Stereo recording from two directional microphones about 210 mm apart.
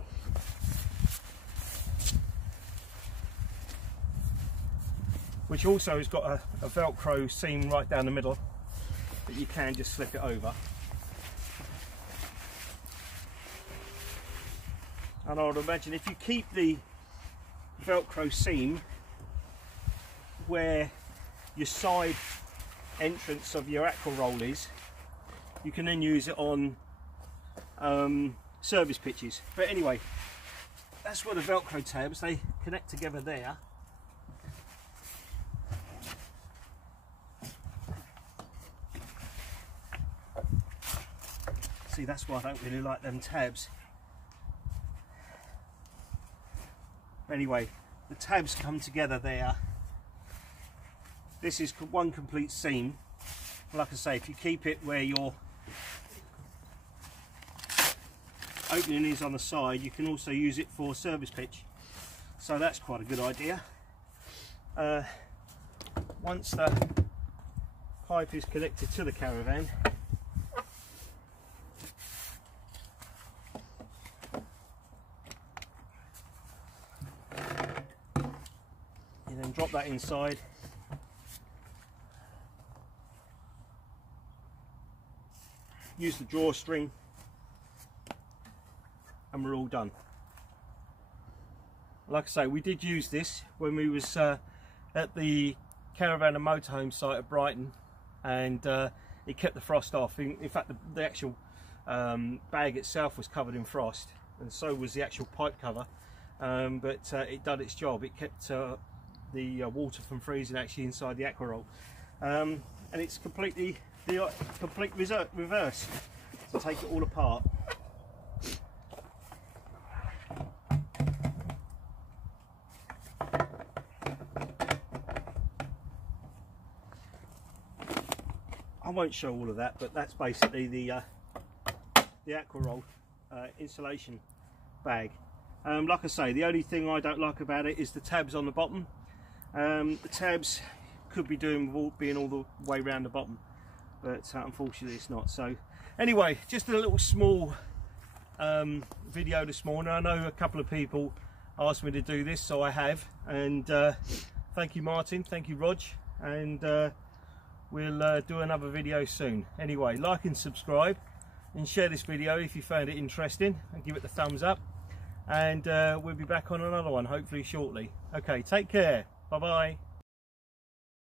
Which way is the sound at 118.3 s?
5° left (ahead or behind).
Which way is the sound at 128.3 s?
10° left (ahead or behind).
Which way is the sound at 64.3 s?
Centre (ahead or behind).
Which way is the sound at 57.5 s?
Centre (ahead or behind).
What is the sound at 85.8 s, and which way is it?
Speech, centre (ahead or behind).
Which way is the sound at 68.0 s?
5° right (ahead or behind).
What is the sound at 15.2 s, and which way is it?
Speech, centre (ahead or behind).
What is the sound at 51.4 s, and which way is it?
Speech, centre (ahead or behind).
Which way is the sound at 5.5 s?
5° right (ahead or behind).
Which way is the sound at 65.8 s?
15° left (ahead or behind).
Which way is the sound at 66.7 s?
15° left (ahead or behind).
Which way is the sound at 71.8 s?
5° right (ahead or behind).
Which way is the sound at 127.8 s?
10° left (ahead or behind).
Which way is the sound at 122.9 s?
Centre (ahead or behind).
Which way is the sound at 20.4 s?
Centre (ahead or behind).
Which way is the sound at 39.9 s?
Centre (ahead or behind).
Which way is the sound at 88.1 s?
Centre (ahead or behind).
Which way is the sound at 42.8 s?
Centre (ahead or behind).